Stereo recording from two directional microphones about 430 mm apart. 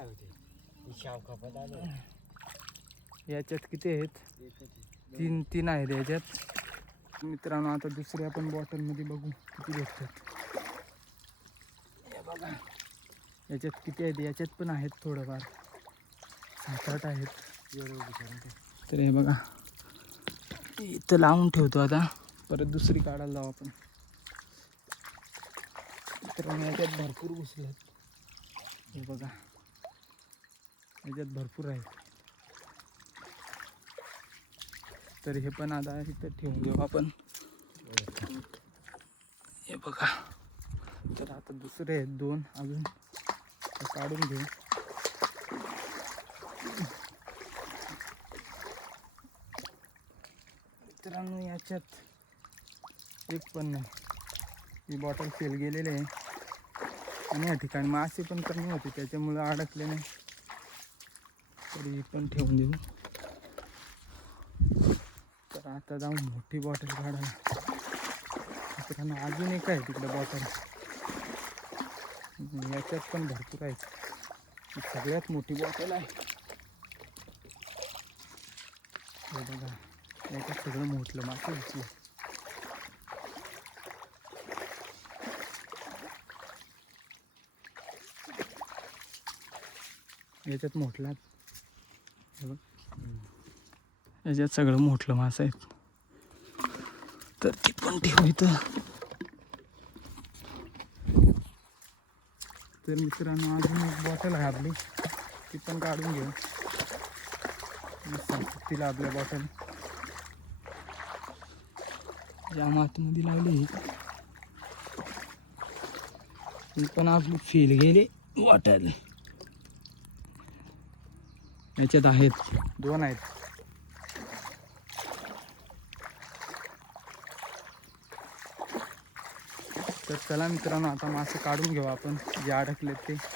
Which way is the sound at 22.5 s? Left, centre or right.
Centre.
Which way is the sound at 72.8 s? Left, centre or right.
Centre.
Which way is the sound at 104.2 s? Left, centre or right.
Centre.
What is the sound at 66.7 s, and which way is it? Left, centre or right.
Boat, centre.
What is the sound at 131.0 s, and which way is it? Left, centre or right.
Speech, centre.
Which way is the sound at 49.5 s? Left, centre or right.
Centre.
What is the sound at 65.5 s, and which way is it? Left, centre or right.
Speech, centre.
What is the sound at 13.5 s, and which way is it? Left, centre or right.
Speech, centre.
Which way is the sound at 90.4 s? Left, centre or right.
Centre.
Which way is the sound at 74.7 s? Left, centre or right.
Centre.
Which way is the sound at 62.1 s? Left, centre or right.
Right.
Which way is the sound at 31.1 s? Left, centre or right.
Centre.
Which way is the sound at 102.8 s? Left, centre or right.
Left.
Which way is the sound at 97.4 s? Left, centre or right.
Centre.